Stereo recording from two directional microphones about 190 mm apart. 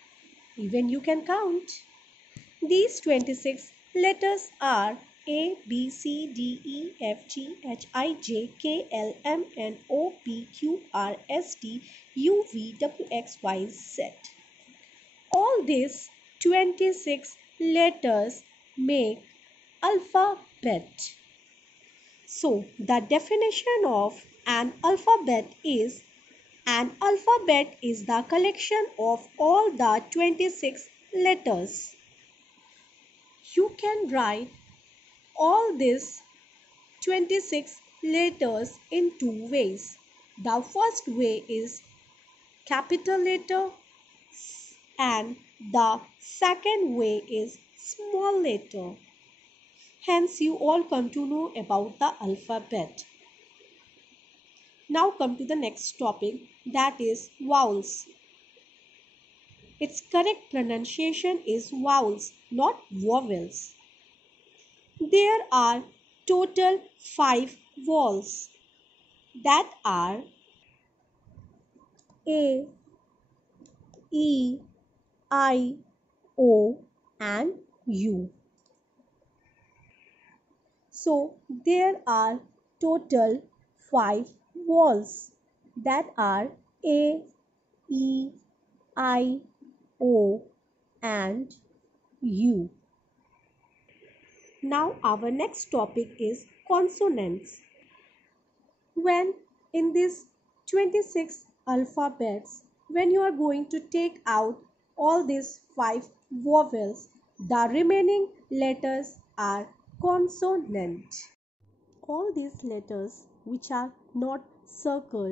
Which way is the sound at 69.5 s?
5° right (ahead or behind).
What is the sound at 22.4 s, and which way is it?
Speech, centre (ahead or behind).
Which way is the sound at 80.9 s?
5° right (ahead or behind).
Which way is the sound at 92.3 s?
10° right (ahead or behind).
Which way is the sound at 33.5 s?
5° right (ahead or behind).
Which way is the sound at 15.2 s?
5° right (ahead or behind).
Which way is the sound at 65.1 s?
10° right (ahead or behind).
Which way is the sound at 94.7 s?
5° right (ahead or behind).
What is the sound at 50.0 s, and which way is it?
Speech, 5° right (ahead or behind).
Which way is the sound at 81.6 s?
5° right (ahead or behind).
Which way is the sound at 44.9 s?
Centre (ahead or behind).